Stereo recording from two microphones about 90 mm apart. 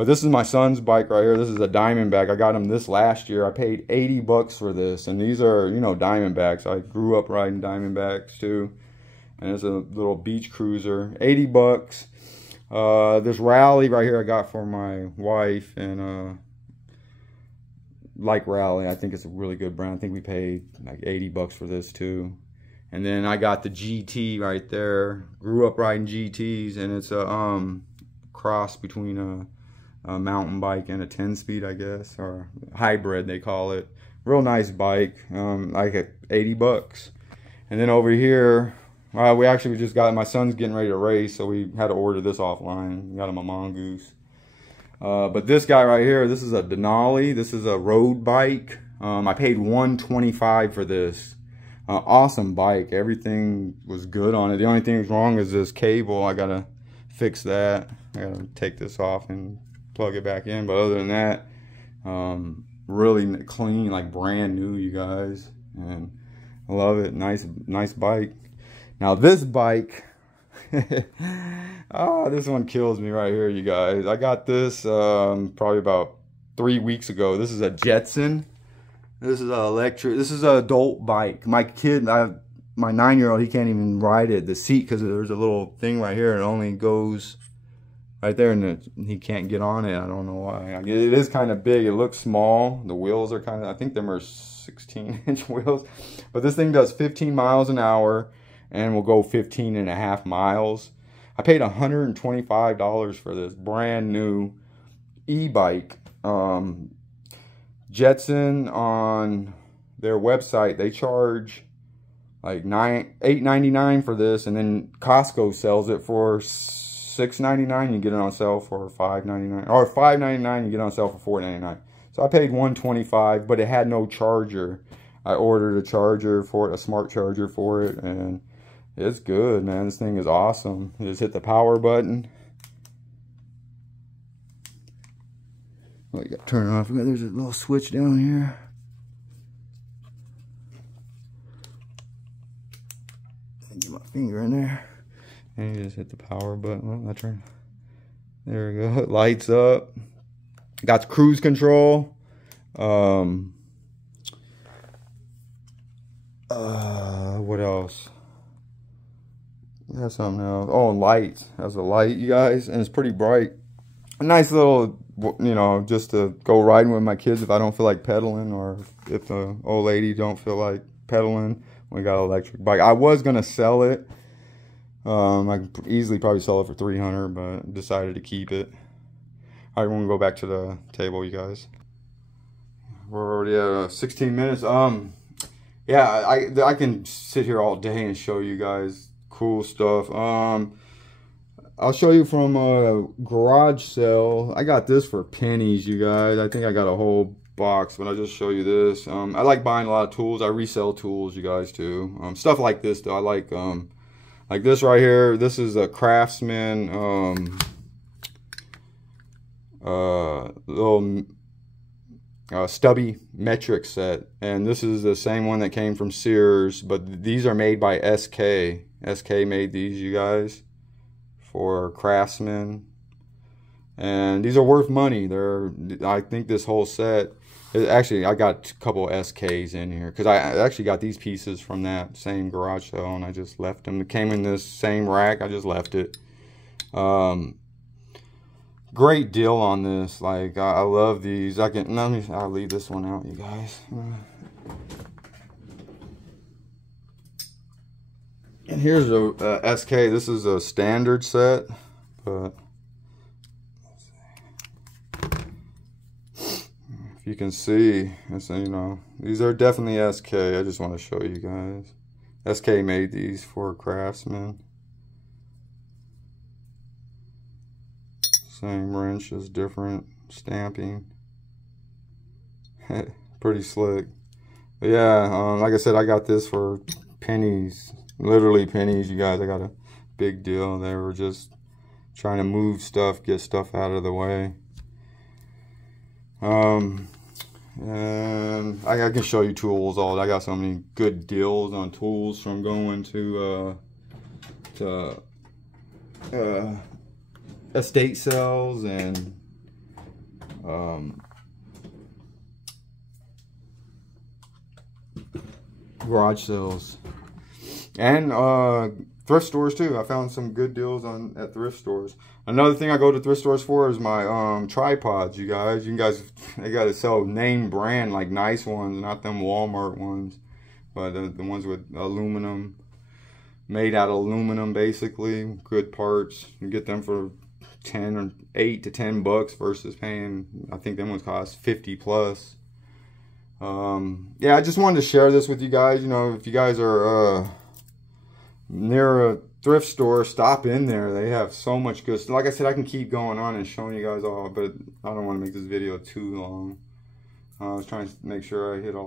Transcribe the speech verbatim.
But this is my son's bike right here. This is a Diamondback. I got him this last year. I paid eighty bucks for this. And these are, you know, Diamondbacks. I grew up riding Diamondbacks too. And it's a little beach cruiser. eighty bucks. Uh, this Rally right here I got for my wife. And uh, like Rally, I think it's a really good brand. I think we paid like eighty bucks for this too. And then I got the G T right there. Grew up riding G Ts. And it's a um, cross between a... a mountain bike and a ten speed, I guess, or hybrid they call it. Real nice bike, um, like at eighty bucks. And then over here, uh, we actually just got, my son's getting ready to race, so we had to order this offline. We got him a Mongoose. Uh, but this guy right here, this is a Denali. This is a road bike. Um, I paid one twenty-five for this. Uh, awesome bike. Everything was good on it. The only thing that's wrong is this cable. I gotta fix that. I gotta take this off and plug it back in, but other than that, um, really clean, like brand new, you guys, and I love it. Nice, nice bike. Now this bike, oh, this one kills me right here, you guys. I got this um, probably about three weeks ago. This is a Jetson. This is an electric. This is an adult bike. My kid, I, my nine-year-old, he can't even ride it. The seat, because there's a little thing right here. It only goes right there, and the, he can't get on it. I don't know why. It is kind of big. It looks small. The wheels are kind of, I think them are sixteen inch wheels. But this thing does fifteen miles an hour and will go fifteen and a half miles. I paid one hundred twenty-five dollars for this brand new e-bike. Um, Jetson, on their website, they charge like nine, eight ninety-nine for this, and then Costco sells it for six ninety-nine. You get it on sale for five ninety-nine, or five ninety-nine. You get it on sale for four ninety-nine. So I paid one twenty-five, but it had no charger. I ordered a charger for it, a smart charger for it, and it's good, man. This thing is awesome. You just hit the power button. Well, you got to turn it off. There's a little switch down here. Get my finger in there. And you just hit the power button. Oh, I turn. There we go. It lights up. Got cruise control. Um. Uh. What else? That's something else. Oh, lights. Has a light, you guys, and it's pretty bright. A nice little, you know, just to go riding with my kids if I don't feel like pedaling, or if the old lady don't feel like pedaling. We got an electric bike. I was gonna sell it. Um, I could easily probably sell it for three hundred, but decided to keep it. All right, we're gonna go back to the table, you guys. We're already at uh, sixteen minutes. Um, yeah, I I can sit here all day and show you guys cool stuff. Um, I'll show you from a garage sale. I got this for pennies, you guys. I think I got a whole box, but I'll just show you this. Um, I like buying a lot of tools. I resell tools, you guys, too. Um, stuff like this, though. I like um, like this right here. This is a Craftsman um, uh, little uh, stubby metric set, and this is the same one that came from Sears, but these are made by S K. S K made these, you guys, for Craftsman, and these are worth money. They're, I think this whole set, actually I got a couple of S Ks in here because I actually got these pieces from that same garage sale, and I just left them. It came in this same rack. I just left it. Um, great deal on this. Like I, I love these. I can let me. I'll leave this one out, you guys. And here's a, a S K. This is a standard set, but if you can see, it's, you know, these are definitely S K. I just want to show you guys. S K made these for Craftsman. Same wrench, just different stamping. Pretty slick. But yeah, um, like I said, I got this for pennies. Literally pennies, you guys. I got a big deal. They were just trying to move stuff, get stuff out of the way. Um, and I, I can show you tools. All I got so many good deals on tools from going to uh, to uh, estate sales and um, garage sales. And uh, thrift stores too. I found some good deals on at thrift stores. Another thing I go to thrift stores for is my um, tripods, you guys. You guys, they got to sell name brand, like nice ones, not them Walmart ones, but the, the ones with aluminum, made out of aluminum, basically. Good parts. You get them for ten or eight to ten bucks versus paying. I think them ones cost fifty plus. Um, yeah, I just wanted to share this with you guys. You know, if you guys are uh, near a thrift store, stop in there. They have so much good stuff. Like I said, I can keep going on and showing you guys all, but I don't want to make this video too long. Uh, I was trying to make sure I hit all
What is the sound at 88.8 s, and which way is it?
Speech, centre (ahead or behind).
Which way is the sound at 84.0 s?
30° left (ahead or behind).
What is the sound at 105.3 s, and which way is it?
Speech, 30° left (ahead or behind).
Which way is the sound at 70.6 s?
30° left (ahead or behind).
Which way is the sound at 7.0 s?
35° left (ahead or behind).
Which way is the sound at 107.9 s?
15° left (ahead or behind).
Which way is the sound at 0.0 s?
Centre (ahead or behind).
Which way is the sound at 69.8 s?
20° left (ahead or behind).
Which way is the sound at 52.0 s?
45° left (ahead or behind).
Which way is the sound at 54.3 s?
65° left (ahead or behind).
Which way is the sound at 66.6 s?
35° left (ahead or behind).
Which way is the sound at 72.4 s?
5° left (ahead or behind).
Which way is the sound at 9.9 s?
30° left (ahead or behind).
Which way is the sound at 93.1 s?
5° left (ahead or behind).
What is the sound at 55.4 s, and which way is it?
Speech, 15° right (ahead or behind).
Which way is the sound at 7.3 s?
20° left (ahead or behind).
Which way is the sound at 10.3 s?
15° left (ahead or behind).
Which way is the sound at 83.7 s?
50° left (ahead or behind).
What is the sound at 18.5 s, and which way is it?
Speech, 35° left (ahead or behind).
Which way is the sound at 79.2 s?
5° right (ahead or behind).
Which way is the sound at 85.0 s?
15° left (ahead or behind).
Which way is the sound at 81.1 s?
30° left (ahead or behind).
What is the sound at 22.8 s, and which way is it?
Speech, 10° left (ahead or behind).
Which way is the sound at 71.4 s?
15° left (ahead or behind).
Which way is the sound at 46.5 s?
25° left (ahead or behind).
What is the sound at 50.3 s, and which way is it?
Speech, 15° left (ahead or behind).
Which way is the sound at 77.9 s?
20° left (ahead or behind).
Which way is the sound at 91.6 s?
15° left (ahead or behind).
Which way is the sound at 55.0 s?
10° left (ahead or behind).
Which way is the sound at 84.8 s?
Centre (ahead or behind).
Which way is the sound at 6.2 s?
15° left (ahead or behind).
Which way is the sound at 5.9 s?
30° left (ahead or behind).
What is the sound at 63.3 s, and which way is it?
Speech, 50° left (ahead or behind).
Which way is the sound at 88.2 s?
15° right (ahead or behind).